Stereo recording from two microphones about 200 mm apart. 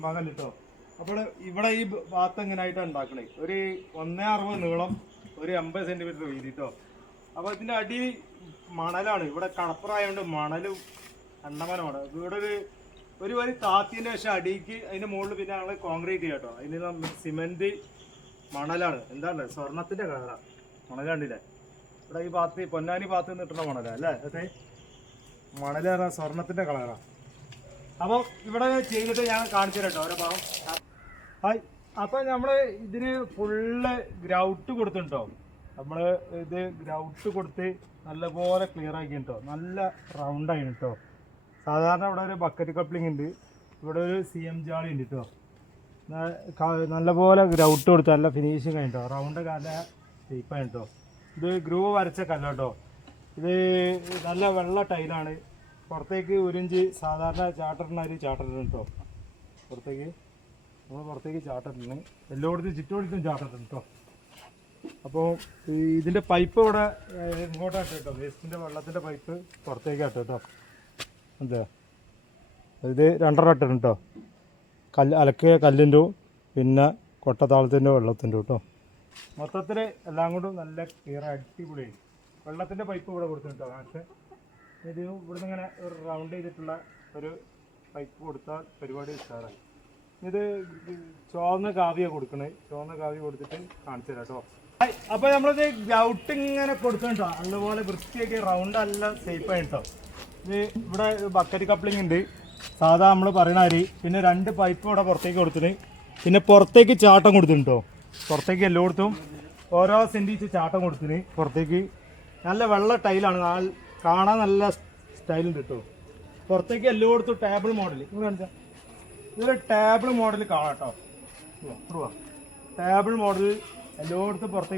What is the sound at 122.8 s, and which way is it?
Speech, 10° right (ahead or behind).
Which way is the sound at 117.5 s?
20° right (ahead or behind).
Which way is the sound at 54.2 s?
30° left (ahead or behind).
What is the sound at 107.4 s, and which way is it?
A man's voice, 45° left (ahead or behind).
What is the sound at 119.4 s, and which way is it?
Speech, 15° right (ahead or behind).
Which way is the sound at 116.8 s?
35° right (ahead or behind).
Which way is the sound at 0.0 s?
20° left (ahead or behind).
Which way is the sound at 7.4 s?
10° left (ahead or behind).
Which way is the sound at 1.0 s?
55° left (ahead or behind).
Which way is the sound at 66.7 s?
15° left (ahead or behind).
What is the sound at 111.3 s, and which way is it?
A man's voice, 15° right (ahead or behind).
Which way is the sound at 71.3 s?
40° left (ahead or behind).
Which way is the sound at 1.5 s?
35° left (ahead or behind).